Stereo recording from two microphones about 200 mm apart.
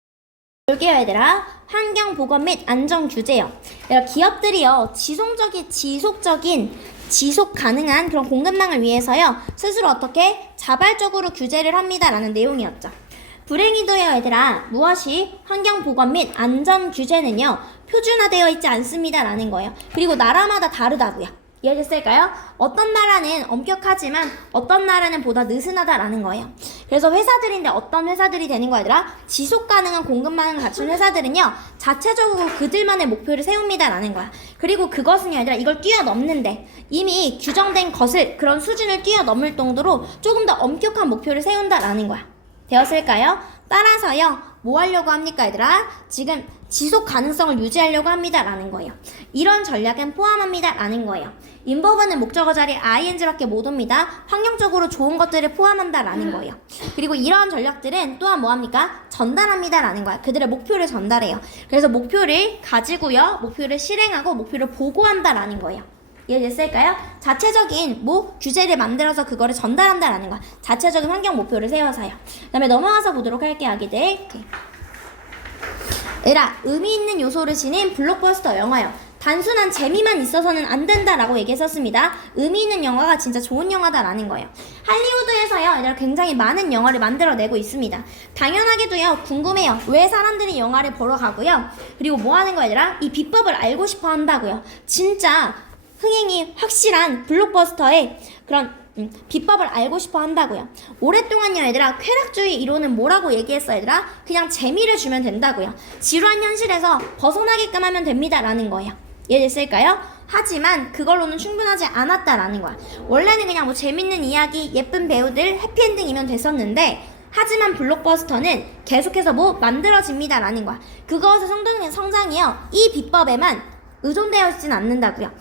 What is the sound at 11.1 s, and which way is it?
A woman's voice, 30° right (ahead or behind).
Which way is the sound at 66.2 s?
80° right.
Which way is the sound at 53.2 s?
35° right (ahead or behind).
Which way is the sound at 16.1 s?
30° right (ahead or behind).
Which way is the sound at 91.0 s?
40° right (ahead or behind).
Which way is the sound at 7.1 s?
30° right (ahead or behind).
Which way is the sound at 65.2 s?
35° right (ahead or behind).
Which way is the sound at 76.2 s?
40° right (ahead or behind).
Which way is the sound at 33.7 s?
35° right (ahead or behind).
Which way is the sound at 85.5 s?
35° right (ahead or behind).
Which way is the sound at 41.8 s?
35° right (ahead or behind).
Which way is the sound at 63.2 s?
60° right (ahead or behind).